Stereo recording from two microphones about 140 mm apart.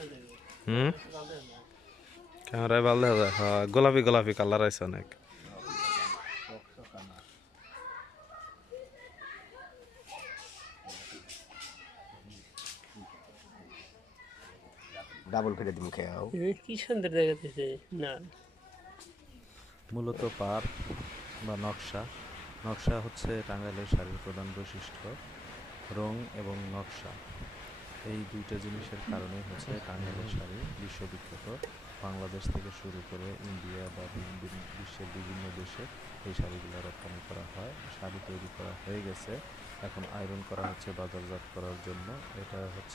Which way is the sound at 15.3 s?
30° left (ahead or behind).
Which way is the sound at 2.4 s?
Centre (ahead or behind).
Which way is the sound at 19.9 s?
Centre (ahead or behind).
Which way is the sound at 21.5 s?
Centre (ahead or behind).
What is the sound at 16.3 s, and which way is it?
Speech, 35° right (ahead or behind).